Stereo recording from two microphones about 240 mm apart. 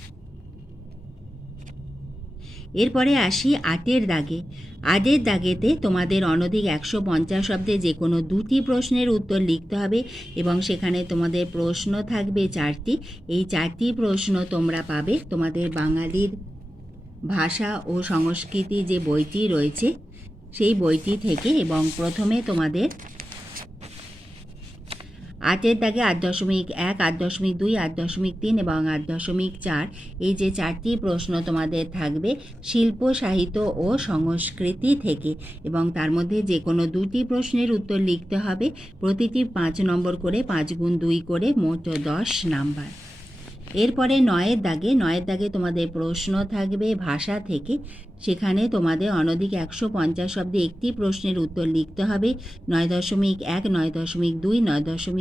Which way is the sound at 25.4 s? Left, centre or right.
Centre.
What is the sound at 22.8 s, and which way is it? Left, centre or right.
Zipper, right.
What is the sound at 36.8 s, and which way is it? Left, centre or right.
Speech, centre.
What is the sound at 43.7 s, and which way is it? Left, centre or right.
Speech, centre.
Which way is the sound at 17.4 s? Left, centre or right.
Centre.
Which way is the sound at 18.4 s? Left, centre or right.
Centre.